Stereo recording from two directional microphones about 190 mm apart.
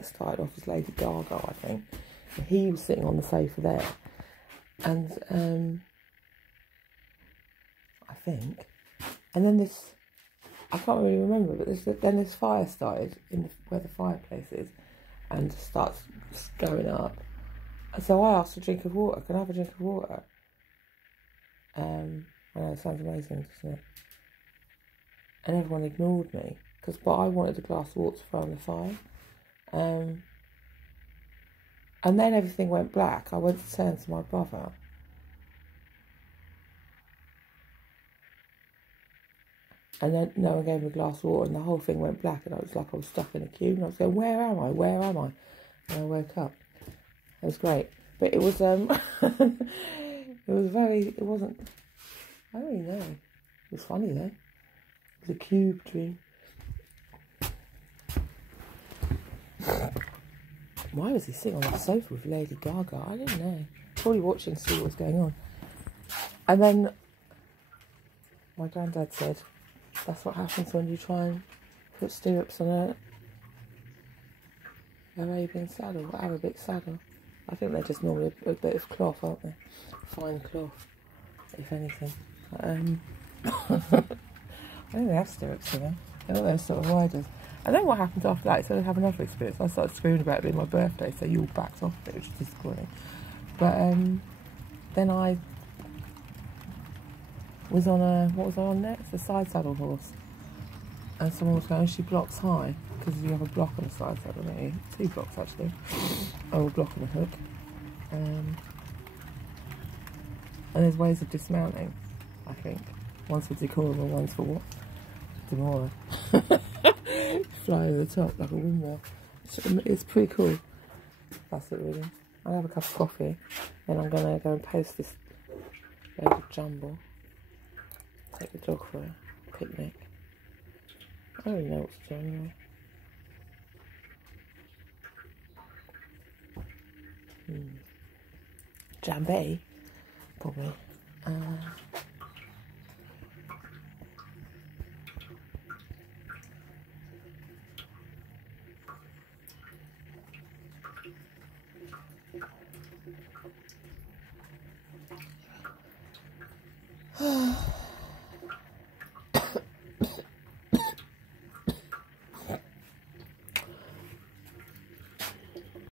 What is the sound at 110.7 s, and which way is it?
Speech, 15° left (ahead or behind).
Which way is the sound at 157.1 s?
20° left (ahead or behind).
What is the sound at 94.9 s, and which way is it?
Speech, 15° left (ahead or behind).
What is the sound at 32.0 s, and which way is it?
Speech, 20° left (ahead or behind).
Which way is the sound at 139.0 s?
10° left (ahead or behind).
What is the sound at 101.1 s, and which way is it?
Speech, 15° left (ahead or behind).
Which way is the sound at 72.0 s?
15° left (ahead or behind).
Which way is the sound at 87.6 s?
10° left (ahead or behind).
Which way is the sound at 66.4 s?
15° left (ahead or behind).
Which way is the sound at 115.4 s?
20° left (ahead or behind).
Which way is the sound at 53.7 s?
15° left (ahead or behind).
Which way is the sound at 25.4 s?
20° left (ahead or behind).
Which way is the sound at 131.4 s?
10° left (ahead or behind).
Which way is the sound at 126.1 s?
10° left (ahead or behind).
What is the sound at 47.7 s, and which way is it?
Speech, 20° left (ahead or behind).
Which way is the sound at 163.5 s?
20° left (ahead or behind).